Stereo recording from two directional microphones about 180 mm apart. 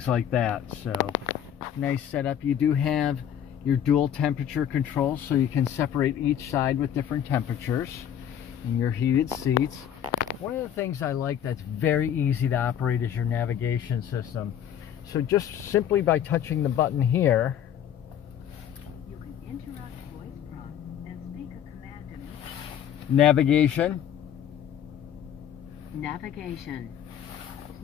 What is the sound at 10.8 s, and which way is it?
Speech, 15° left (ahead or behind).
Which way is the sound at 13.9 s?
20° left (ahead or behind).